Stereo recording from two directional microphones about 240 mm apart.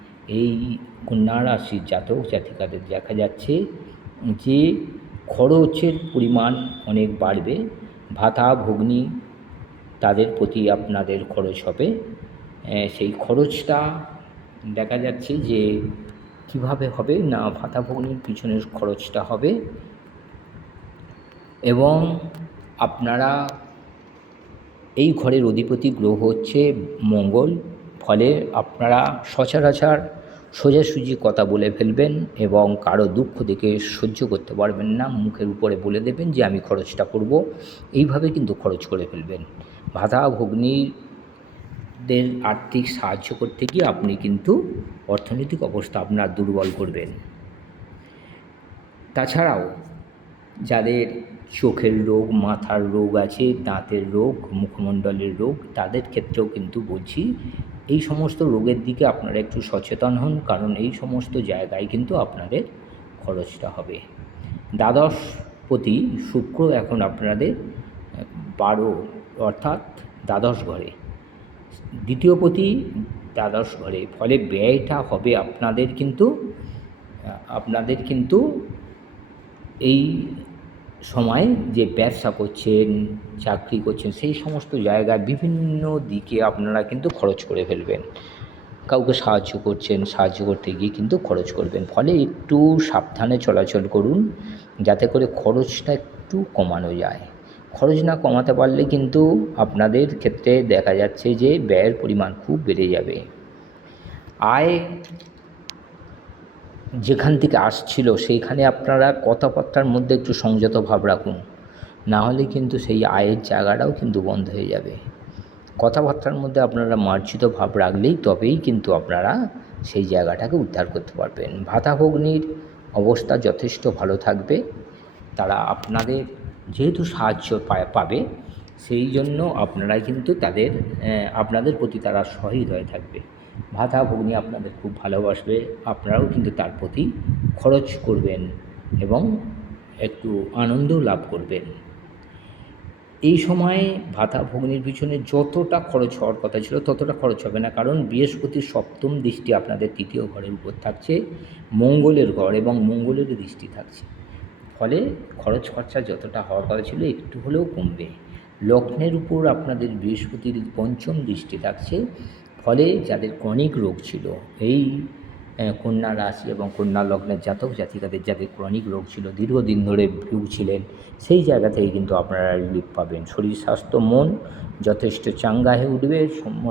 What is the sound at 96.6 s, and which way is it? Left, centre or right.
Speech, centre.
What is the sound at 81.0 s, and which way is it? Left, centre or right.
A man's voice, centre.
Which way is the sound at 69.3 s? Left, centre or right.
Centre.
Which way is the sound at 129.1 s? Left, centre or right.
Centre.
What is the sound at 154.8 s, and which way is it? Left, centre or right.
Speech, right.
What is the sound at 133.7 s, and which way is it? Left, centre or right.
A man's voice, centre.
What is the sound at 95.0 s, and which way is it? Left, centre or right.
Speech, centre.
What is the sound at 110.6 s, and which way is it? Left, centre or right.
Speech, centre.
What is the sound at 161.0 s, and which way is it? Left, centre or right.
A man's voice, right.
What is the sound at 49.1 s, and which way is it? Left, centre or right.
Speech, right.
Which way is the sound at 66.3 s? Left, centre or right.
Centre.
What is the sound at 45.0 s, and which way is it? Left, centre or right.
Speech, right.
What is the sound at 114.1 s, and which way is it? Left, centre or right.
Speech, right.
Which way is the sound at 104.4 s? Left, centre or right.
Centre.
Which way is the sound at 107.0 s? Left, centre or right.
Centre.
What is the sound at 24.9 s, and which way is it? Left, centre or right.
Speech, centre.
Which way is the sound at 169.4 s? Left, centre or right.
Centre.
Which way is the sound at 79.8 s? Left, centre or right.
Centre.